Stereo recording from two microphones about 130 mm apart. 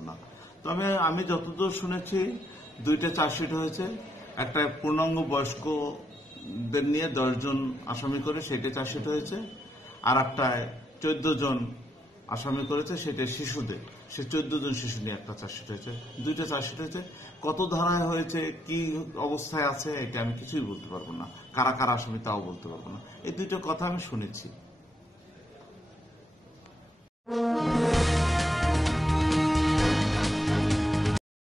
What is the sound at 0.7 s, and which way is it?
A man's voice, 20° left (ahead or behind).